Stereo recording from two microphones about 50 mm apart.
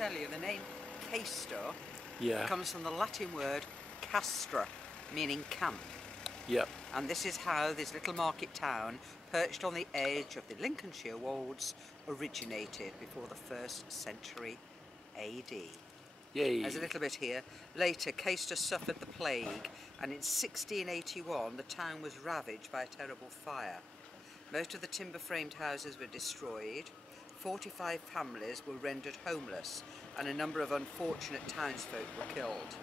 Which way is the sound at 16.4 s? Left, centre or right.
Centre.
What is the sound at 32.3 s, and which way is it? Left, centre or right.
Speech, centre.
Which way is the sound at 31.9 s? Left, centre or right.
Left.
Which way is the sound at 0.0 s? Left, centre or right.
Centre.